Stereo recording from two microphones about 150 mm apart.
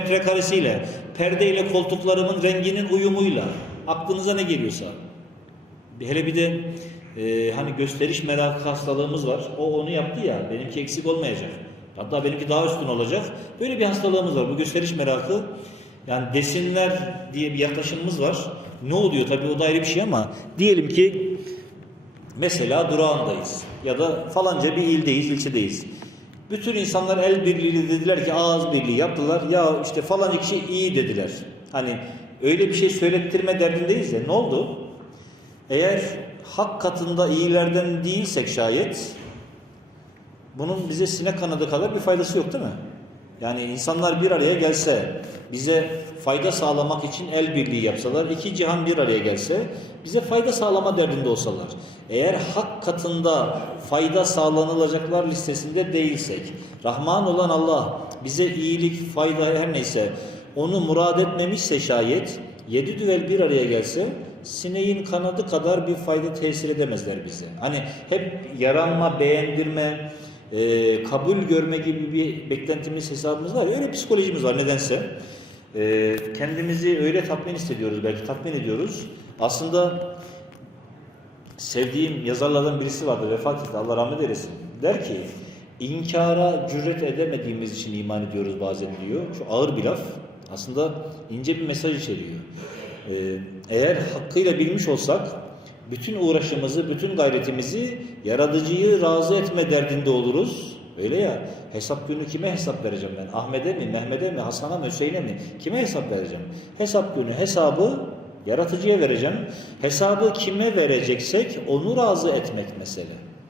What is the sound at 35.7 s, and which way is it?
A man's voice, 25° left (ahead or behind).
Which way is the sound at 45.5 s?
30° left (ahead or behind).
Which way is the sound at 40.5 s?
25° left (ahead or behind).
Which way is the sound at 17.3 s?
60° left (ahead or behind).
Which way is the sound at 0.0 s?
50° left (ahead or behind).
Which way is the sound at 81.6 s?
30° left (ahead or behind).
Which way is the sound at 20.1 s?
30° left (ahead or behind).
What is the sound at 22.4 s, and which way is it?
A man's voice, 30° left (ahead or behind).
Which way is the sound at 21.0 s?
55° right (ahead or behind).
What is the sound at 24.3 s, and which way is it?
A man's voice, 20° left (ahead or behind).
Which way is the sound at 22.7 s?
35° left (ahead or behind).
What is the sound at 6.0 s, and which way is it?
A man's voice, 45° left (ahead or behind).